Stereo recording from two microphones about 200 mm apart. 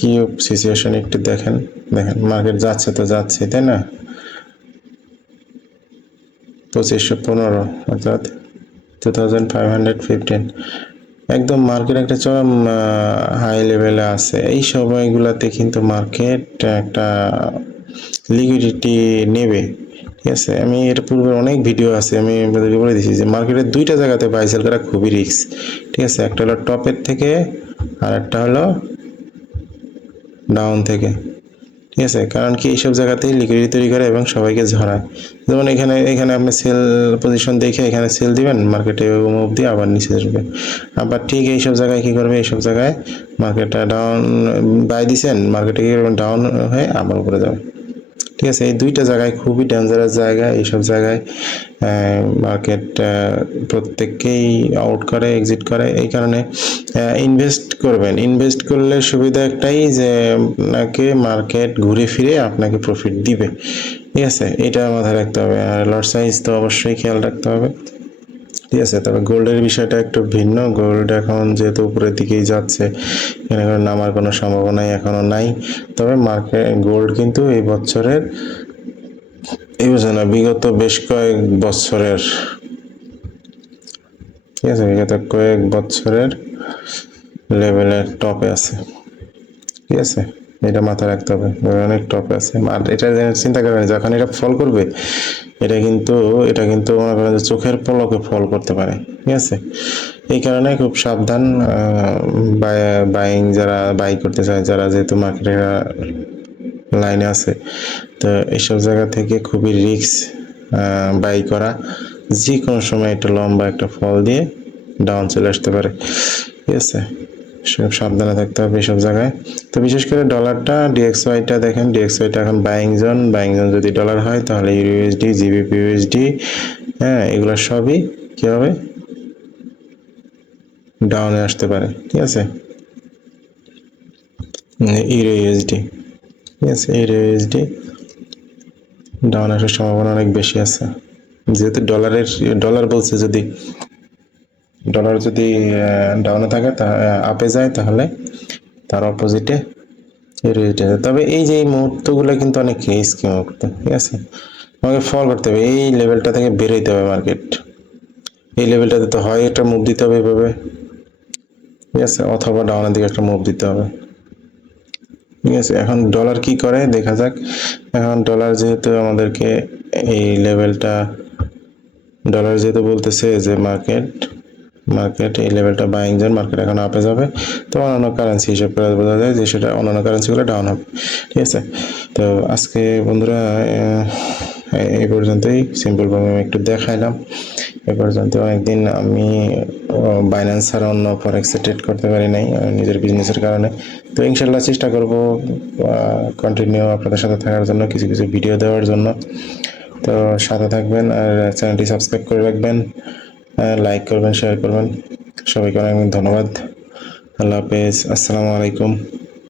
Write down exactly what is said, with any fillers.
কি সিচুয়েশন একটু দেখেন দেখেন মার্কেট যাচ্ছে তো যাচ্ছে তাই না পঁচিশশো পনেরো অর্থাৎ two thousand five hundred fifteen একদম মার্কেট একটা চরম হাই লেভেলে আছে এই সময়গুলোতে কিন্তু মার্কেট একটা লিকুইডিটি নেবে ঠিক আছে আমি এর পূর্বে অনেক ভিডিও আছে আমি আপনাদেরকে বলে দিয়েছি যে মার্কেটের দুইটা জায়গাতে বাই সেল করা খুবই রিস্ক ঠিক আছে একটা হলো টপের থেকে আর একটা হলো ডাউন থেকে ঠিক আছে কারণ কি এইসব জায়গাতেই লিকুইডিটি তৈরি করে এবং সবাইকে ঝরায় যেমন এখানে এখানে আপনি সেল পজিশন দেখে এখানে সেল দিবেন মার্কেটে মুভ দিয়ে আবার নিচে আসবে আবার ঠিক এইসব জায়গায় কি করবে এইসব জায়গায় মার্কেটটা ডাউন বাই দিছেন মার্কেটে কি করবেন ডাউন হয়ে আবার উপরে যাবে ঠিক আছে এই দুইটা জায়গায় খুবই ডেঞ্জারাস জায়গা এইসব জায়গায় মার্কেট প্রত্যেককেই আউট করে এক্সিট করে এই কারণে ইনভেস্ট করবেন ইনভেস্ট করলে সুবিধা একটাই যে আপনাকে মার্কেট ঘুরে ফিরে আপনাকে প্রফিট দিবে ঠিক আছে এটা মাথায় রাখতে হবে আর লট সাইজ তো অবশ্যই খেয়াল রাখতে হবে ঠিক আছে তবে গোল্ডের বিষয়টা একটু ভিন্ন গোল্ড এখন যেহেতু উপরের দিকেই যাচ্ছে এখানে কোনো নামার কোনো সম্ভাবনাই এখনো নাই তবে মার্কেট গোল্ড কিন্তু এই বছরের এই বছর না বিগত বেশ কয়েক বছরের ঠিক আছে বিগত কয়েক বছরের লেভেলের টপে আছে ঠিক আছে এটা মাথায় রাখতে হবে অনেক টপে আছে আর এটা চিন্তা করেন যখন এটা ফল করবে এটা কিন্তু এটা কিন্তু মনে করেন যে চোখের পলকে ফল করতে পারে ঠিক আছে এই কারণে খুব সাবধান বাইং যারা বাই করতে চায় যারা যেহেতু মার্কেটের লাইনে আছে তো এইসব জায়গা থেকে খুবই রিস্ক বাই করা যে কোনো সময় একটা লম্বা একটা ফল দিয়ে ডাউন চলে আসতে পারে ঠিক আছে সব সাবধানে থাকতে হবে এইসব জায়গায় তো বিশেষ করে ডলারটা ডিএক্সওয়াইটা দেখেন ডিএক্সওয়াইটা এখন বাইং জোন বাইং জোন যদি ডলার হয় তাহলে ইউএসডি জিবিপি ইউএসডি হ্যাঁ এগুলো সবই কি হবে ডাউনে আসতে পারে ঠিক আছে ইউরো ইউএসডি ঠিক আছে ইউরো ইউএসডি ডাউন আসার সম্ভাবনা অনেক বেশি আছে যেহেতু ডলারের ডলার বলছে যদি ডলার যদি ডাউনে থাকে তা আপে যায় তাহলে তার অপোজিটে ইউএসডি তবে এই যে এই মুহূর্তগুলো কিন্তু অনেক রিস্কি মুহূর্ত ঠিক আছে আমাকে ফল করতে হবে এই লেভেলটা থেকে বেরোতে হবে মার্কেট এই লেভেলটাতে তো হয় একটা মুভ দিতে হবে এভাবে ঠিক আছে অথবা ডাউনের দিকে একটা মুভ দিতে হবে ঠিক আছে এখন ডলার কি করে দেখা যাক এখন ডলার যেহেতু আমাদেরকে এই লেভেলটা ডলার যেহেতু বলতেছে যে মার্কেট মার্কেট এই লেভেলটা বাইং জোন মার্কেট এখন আপে যাবে তো অন্যান্য কারেন্সি হিসাব করে বোঝা যায় যে সেটা অন্যান্য কারেন্সিগুলো ডাউন হবে ঠিক আছে তো আজকে বন্ধুরা এই পর্যন্তই সিম্পল ভাবে আমি একটু দেখাইলাম এই পর্যন্ত অনেকদিন আমি বাইন্যান্স ছাড়া অন্য ফরেক্সে ট্রেড করতে পারি নাই নিজের বিজনেসের কারণে তো ইনশাল্লাহ চেষ্টা করব কন্টিনিউ আপনাদের সাথে থাকার জন্য কিছু কিছু ভিডিও দেওয়ার জন্য তো সাথে থাকবেন আর চ্যানেলটি সাবস্ক্রাইব করে রাখবেন লাইক করবেন শেয়ার করবেন সবাইকে অনেক ধন্যবাদ আল্লাহ হাফেজ আসসালামু আলাইকুম।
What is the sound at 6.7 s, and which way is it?
A man's voice, 5° left (ahead or behind).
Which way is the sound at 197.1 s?
10° left (ahead or behind).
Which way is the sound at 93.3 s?
Centre (ahead or behind).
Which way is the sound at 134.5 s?
Centre (ahead or behind).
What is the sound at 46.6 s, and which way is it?
Speech, 5° left (ahead or behind).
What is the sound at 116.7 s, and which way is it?
Speech, 5° left (ahead or behind).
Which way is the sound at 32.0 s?
5° left (ahead or behind).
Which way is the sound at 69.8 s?
5° left (ahead or behind).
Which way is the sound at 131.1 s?
Centre (ahead or behind).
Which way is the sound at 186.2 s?
Centre (ahead or behind).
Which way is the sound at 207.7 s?
10° left (ahead or behind).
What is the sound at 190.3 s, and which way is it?
Speech, 10° left (ahead or behind).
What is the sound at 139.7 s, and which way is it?
Speech, centre (ahead or behind).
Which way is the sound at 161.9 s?
5° left (ahead or behind).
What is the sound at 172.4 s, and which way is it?
Speech, centre (ahead or behind).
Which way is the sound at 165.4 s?
10° left (ahead or behind).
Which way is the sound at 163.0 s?
10° left (ahead or behind).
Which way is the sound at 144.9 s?
25° left (ahead or behind).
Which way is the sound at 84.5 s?
Centre (ahead or behind).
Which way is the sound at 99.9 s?
5° left (ahead or behind).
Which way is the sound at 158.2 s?
10° left (ahead or behind).